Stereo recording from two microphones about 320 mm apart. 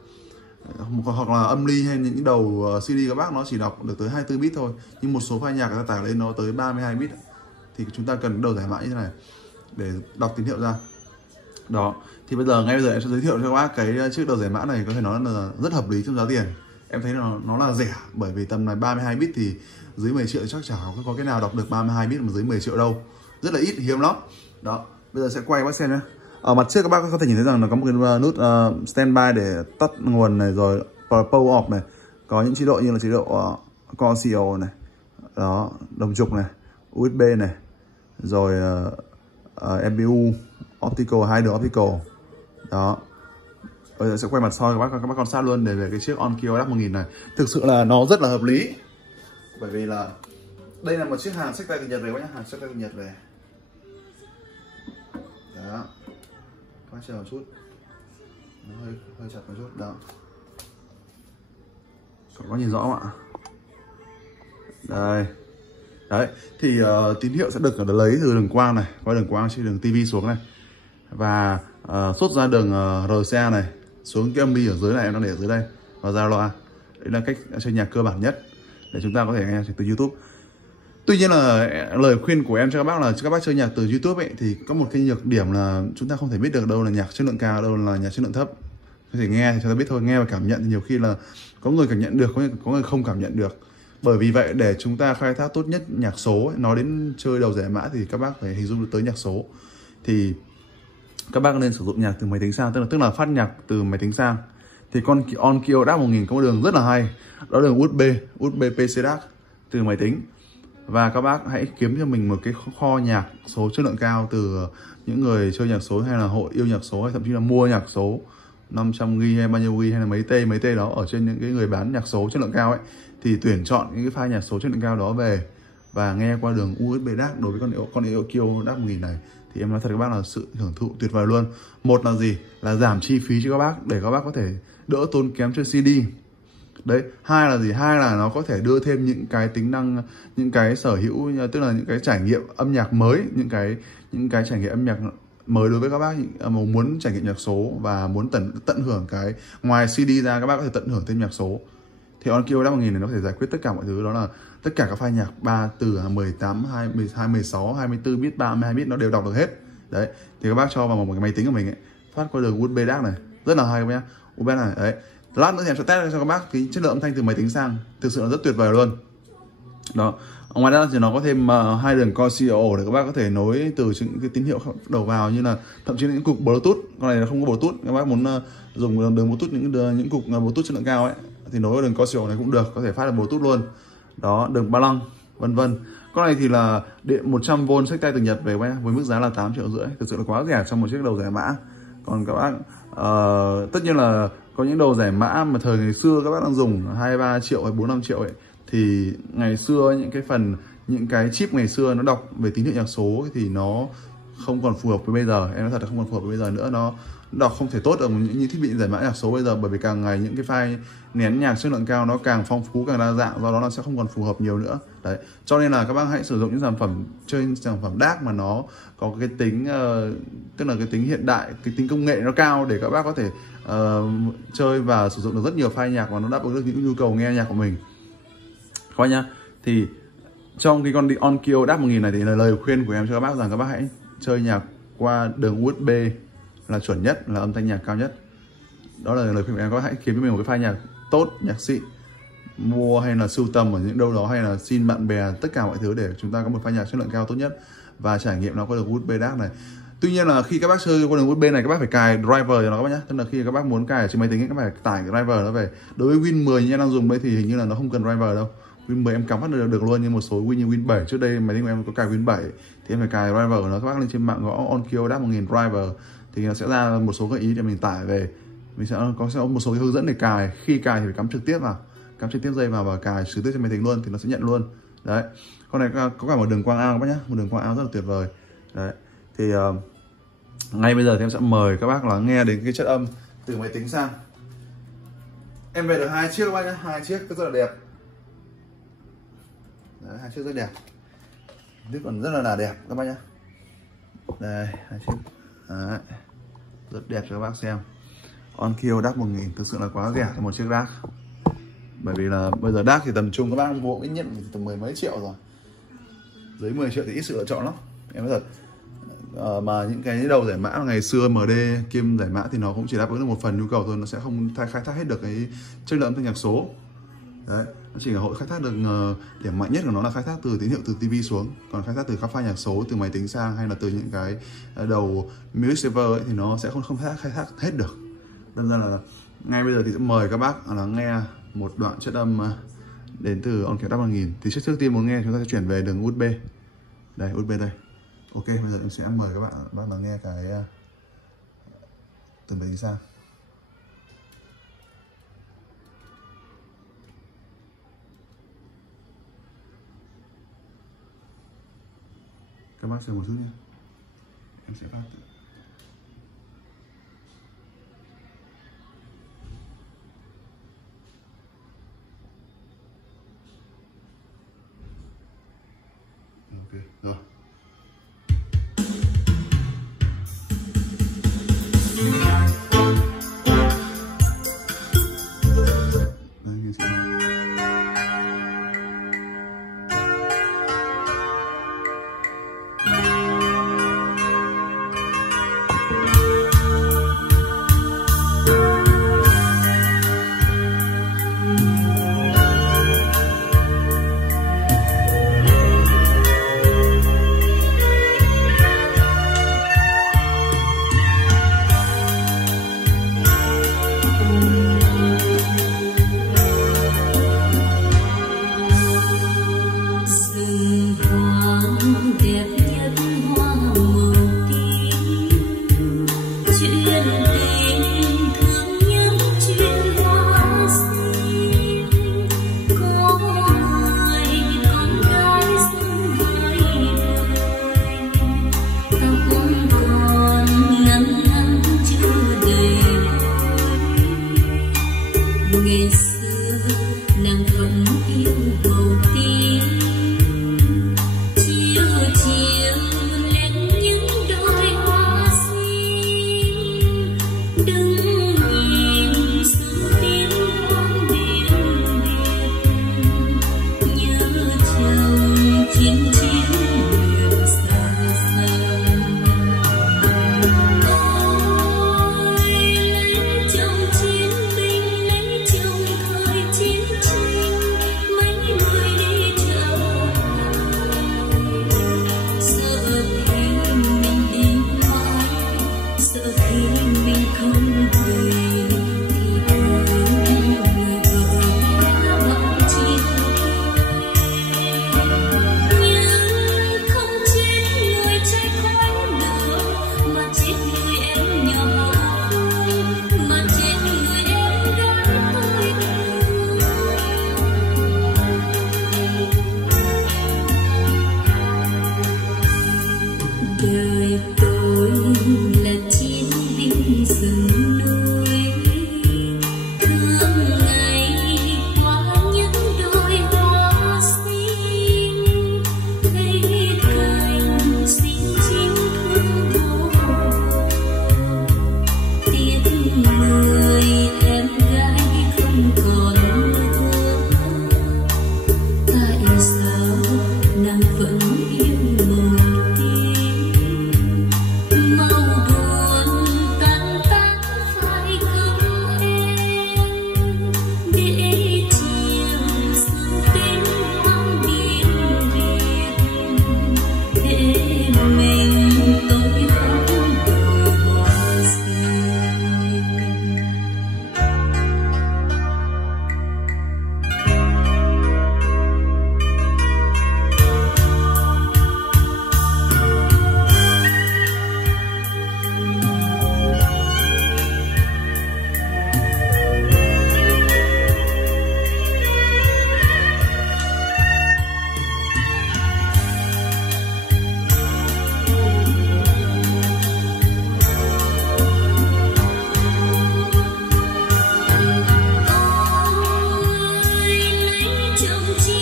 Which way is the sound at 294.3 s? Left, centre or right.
Centre.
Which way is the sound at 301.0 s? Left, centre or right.
Centre.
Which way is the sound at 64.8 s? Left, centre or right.
Centre.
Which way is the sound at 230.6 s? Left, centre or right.
Centre.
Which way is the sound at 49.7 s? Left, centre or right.
Centre.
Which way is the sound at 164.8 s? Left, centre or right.
Centre.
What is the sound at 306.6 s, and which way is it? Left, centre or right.
A man's voice, centre.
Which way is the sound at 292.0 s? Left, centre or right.
Centre.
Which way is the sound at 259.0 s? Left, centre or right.
Centre.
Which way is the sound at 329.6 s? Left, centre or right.
Centre.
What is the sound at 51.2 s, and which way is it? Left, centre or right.
Speech, centre.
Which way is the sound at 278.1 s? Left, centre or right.
Centre.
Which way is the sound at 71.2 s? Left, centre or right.
Centre.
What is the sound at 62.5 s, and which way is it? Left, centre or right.
Speech, centre.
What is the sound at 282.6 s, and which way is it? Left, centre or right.
A man's voice, centre.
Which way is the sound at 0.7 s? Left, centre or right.
Centre.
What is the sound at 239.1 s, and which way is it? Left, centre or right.
A man's voice, centre.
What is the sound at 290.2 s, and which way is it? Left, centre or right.
Speech, centre.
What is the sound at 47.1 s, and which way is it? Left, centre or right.
Speech, centre.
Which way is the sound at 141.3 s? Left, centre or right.
Centre.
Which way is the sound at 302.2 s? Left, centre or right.
Centre.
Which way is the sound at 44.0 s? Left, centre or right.
Centre.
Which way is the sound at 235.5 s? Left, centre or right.
Centre.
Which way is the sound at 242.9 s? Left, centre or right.
Centre.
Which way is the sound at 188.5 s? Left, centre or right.
Centre.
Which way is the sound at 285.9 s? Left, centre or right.
Centre.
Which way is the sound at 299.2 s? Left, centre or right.
Centre.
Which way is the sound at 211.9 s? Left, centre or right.
Centre.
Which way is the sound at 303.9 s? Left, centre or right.
Centre.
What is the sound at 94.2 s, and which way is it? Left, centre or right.
A man's voice, centre.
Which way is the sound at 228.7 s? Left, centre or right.
Centre.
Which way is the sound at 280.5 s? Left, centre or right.
Centre.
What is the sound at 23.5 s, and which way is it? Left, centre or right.
A man's voice, centre.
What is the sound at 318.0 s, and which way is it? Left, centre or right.
A man's voice, centre.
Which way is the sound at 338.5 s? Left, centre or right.
Centre.